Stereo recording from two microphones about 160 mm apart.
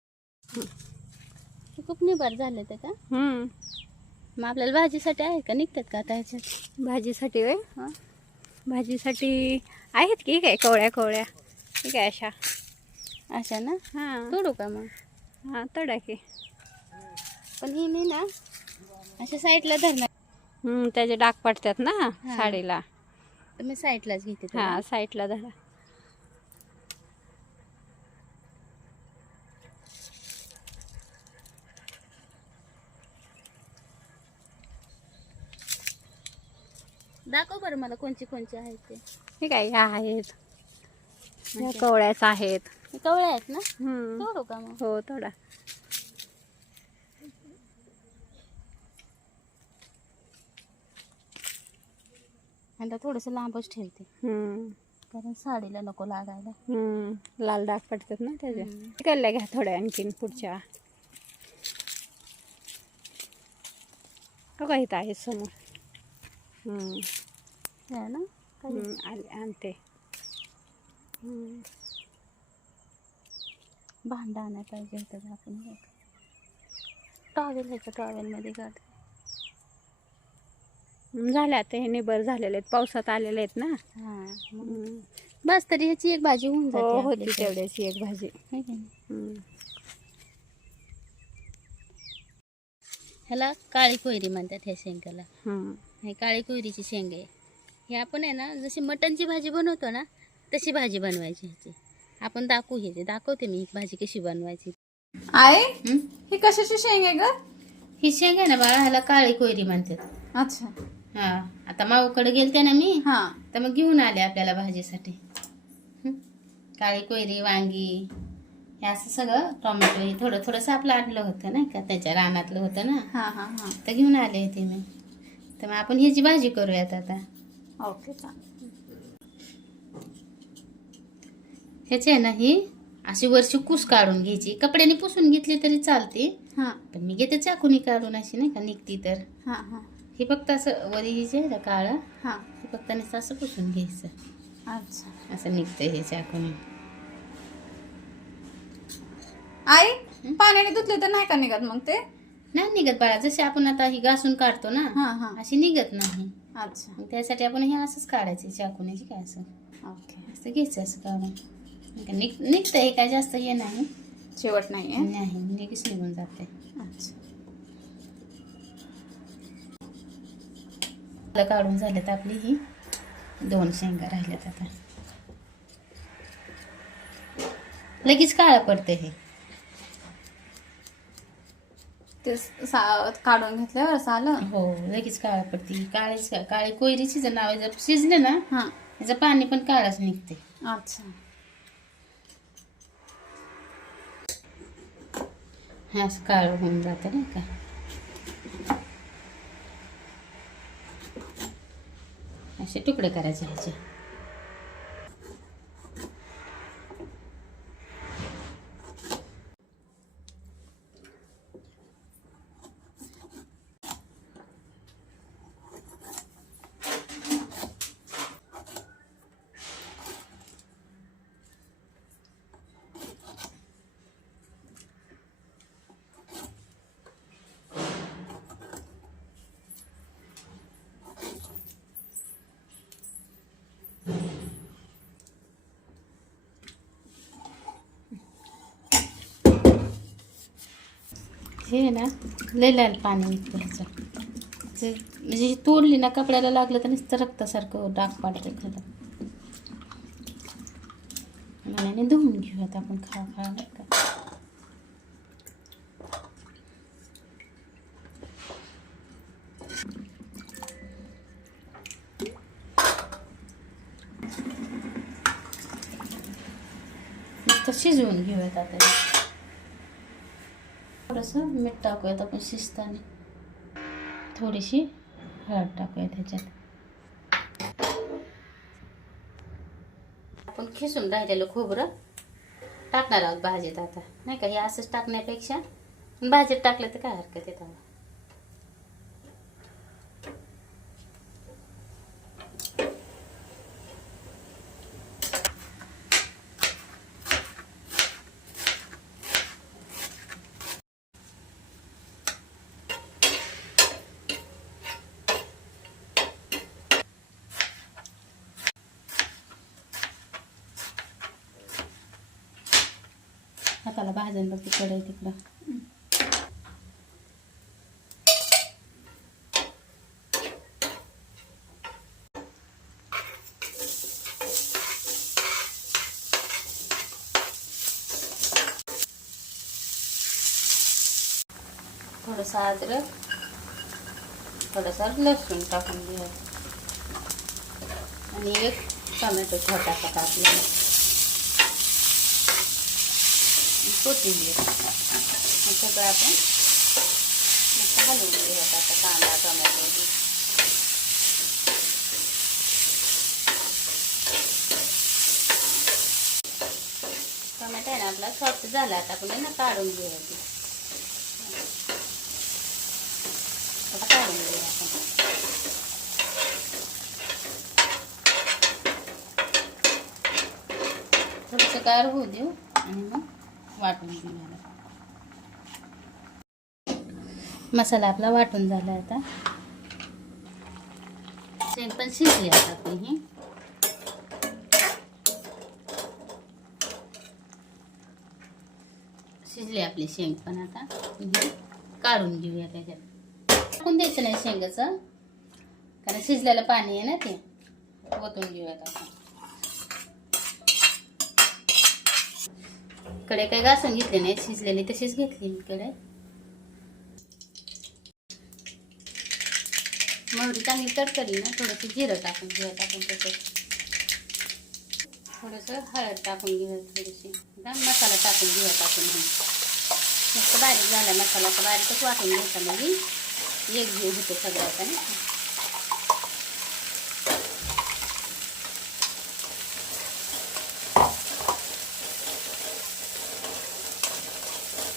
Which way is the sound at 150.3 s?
20° left (ahead or behind).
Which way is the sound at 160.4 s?
50° right (ahead or behind).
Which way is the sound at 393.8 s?
30° right (ahead or behind).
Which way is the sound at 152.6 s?
50° right (ahead or behind).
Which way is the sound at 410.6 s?
10° right (ahead or behind).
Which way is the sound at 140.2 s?
55° right (ahead or behind).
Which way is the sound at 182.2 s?
20° left (ahead or behind).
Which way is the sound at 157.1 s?
40° right (ahead or behind).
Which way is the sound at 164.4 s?
20° left (ahead or behind).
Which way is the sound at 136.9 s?
55° right (ahead or behind).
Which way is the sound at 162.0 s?
45° right (ahead or behind).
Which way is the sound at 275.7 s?
50° right (ahead or behind).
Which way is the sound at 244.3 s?
45° right (ahead or behind).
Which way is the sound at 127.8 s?
20° left (ahead or behind).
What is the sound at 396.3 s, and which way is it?
A woman's voice, 25° right (ahead or behind).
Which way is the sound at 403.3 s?
10° right (ahead or behind).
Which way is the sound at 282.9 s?
20° right (ahead or behind).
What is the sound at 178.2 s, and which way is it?
A woman's voice, 50° right (ahead or behind).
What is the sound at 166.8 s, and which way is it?
A woman's voice, 20° left (ahead or behind).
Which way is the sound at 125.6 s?
50° right (ahead or behind).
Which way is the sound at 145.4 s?
45° right (ahead or behind).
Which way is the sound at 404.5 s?
10° left (ahead or behind).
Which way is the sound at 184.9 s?
55° right (ahead or behind).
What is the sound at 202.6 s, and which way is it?
A woman's voice, 35° right (ahead or behind).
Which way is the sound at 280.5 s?
20° right (ahead or behind).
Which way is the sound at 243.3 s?
10° right (ahead or behind).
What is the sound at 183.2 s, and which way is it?
A woman's voice, 20° left (ahead or behind).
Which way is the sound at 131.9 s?
60° right (ahead or behind).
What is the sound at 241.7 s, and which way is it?
Speech, 40° right (ahead or behind).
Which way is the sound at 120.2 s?
45° right (ahead or behind).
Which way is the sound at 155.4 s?
50° right (ahead or behind).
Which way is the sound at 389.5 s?
5° right (ahead or behind).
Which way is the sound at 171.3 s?
50° right (ahead or behind).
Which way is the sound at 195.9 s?
30° right (ahead or behind).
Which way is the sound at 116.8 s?
60° right (ahead or behind).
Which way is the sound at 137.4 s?
55° right (ahead or behind).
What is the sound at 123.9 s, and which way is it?
A woman's voice, 45° right (ahead or behind).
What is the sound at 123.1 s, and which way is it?
Speech, 15° left (ahead or behind).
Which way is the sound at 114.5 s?
55° right (ahead or behind).